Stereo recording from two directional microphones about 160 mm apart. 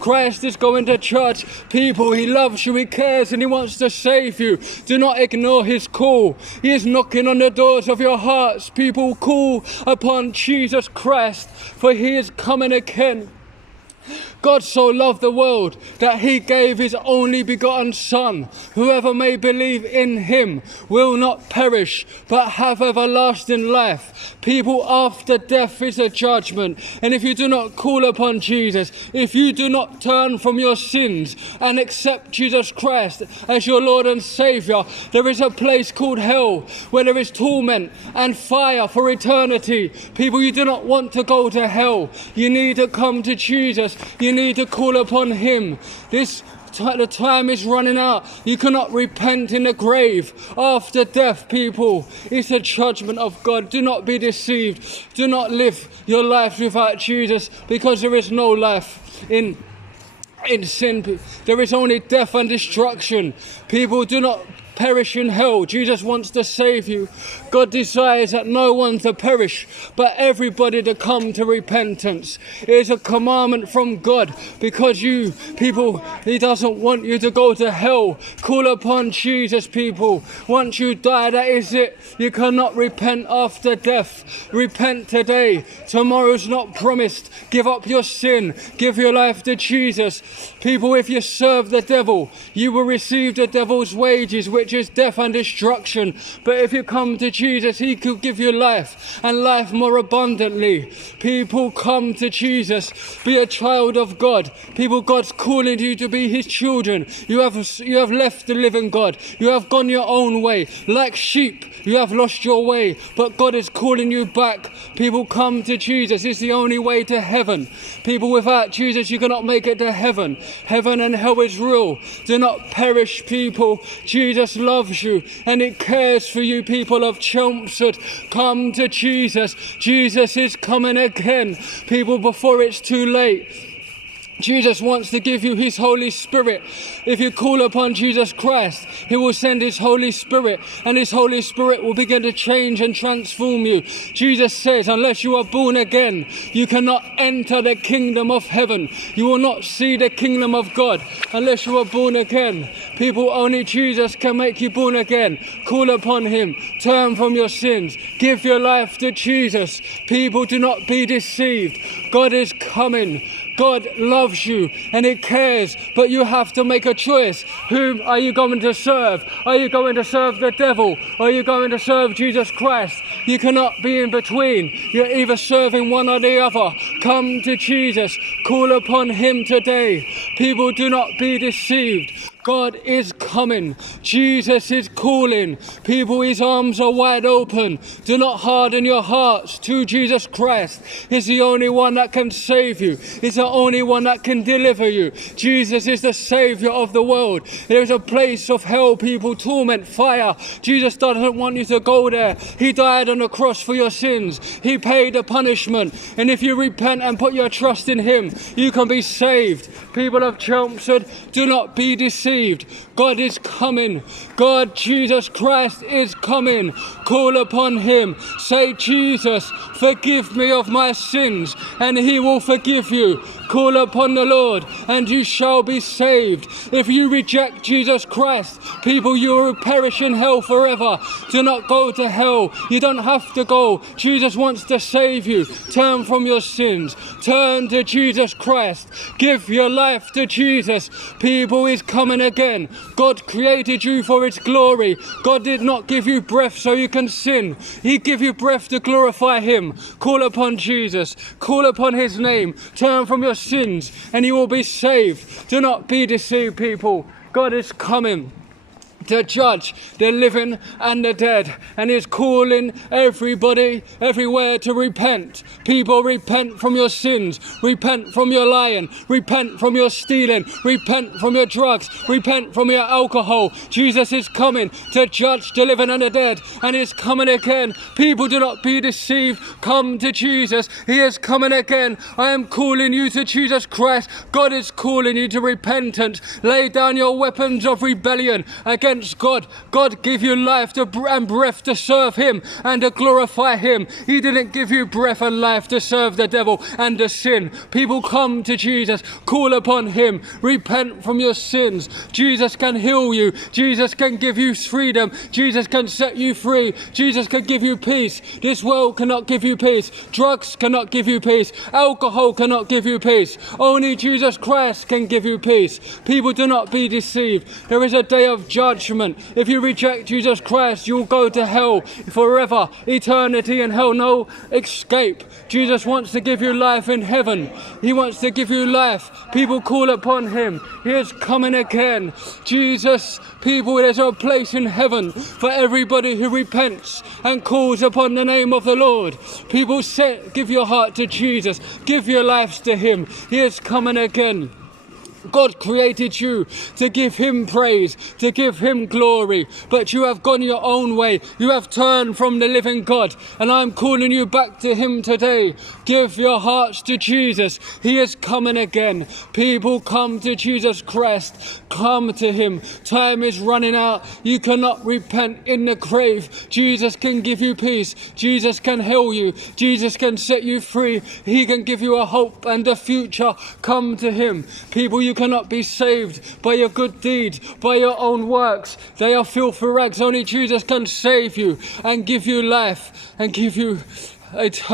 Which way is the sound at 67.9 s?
40° right (ahead or behind).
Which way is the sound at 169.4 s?
30° right (ahead or behind).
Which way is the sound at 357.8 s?
35° right (ahead or behind).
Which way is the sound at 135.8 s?
50° right (ahead or behind).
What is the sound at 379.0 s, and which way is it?
A man's voice, 40° right (ahead or behind).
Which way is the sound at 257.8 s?
45° right (ahead or behind).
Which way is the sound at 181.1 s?
40° right (ahead or behind).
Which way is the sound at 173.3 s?
50° right (ahead or behind).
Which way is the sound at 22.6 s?
50° right (ahead or behind).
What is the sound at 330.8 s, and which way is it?
A man's voice, 40° right (ahead or behind).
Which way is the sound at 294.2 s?
25° right (ahead or behind).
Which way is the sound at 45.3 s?
45° right (ahead or behind).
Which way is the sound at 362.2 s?
40° right (ahead or behind).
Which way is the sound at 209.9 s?
35° right (ahead or behind).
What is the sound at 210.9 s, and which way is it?
A man's voice, 45° right (ahead or behind).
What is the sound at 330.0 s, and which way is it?
A man's voice, 20° right (ahead or behind).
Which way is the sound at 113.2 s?
50° right (ahead or behind).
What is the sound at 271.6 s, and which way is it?
A man's voice, 45° right (ahead or behind).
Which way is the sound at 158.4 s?
40° right (ahead or behind).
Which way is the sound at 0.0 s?
45° right (ahead or behind).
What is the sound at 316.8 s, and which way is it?
A man's voice, 40° right (ahead or behind).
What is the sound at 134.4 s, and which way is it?
A man's voice, 45° right (ahead or behind).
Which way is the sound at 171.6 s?
25° right (ahead or behind).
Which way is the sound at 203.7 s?
50° right (ahead or behind).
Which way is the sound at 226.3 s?
40° right (ahead or behind).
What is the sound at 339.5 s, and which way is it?
A man's voice, 40° right (ahead or behind).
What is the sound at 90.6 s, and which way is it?
A man's voice, 50° right (ahead or behind).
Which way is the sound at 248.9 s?
45° right (ahead or behind).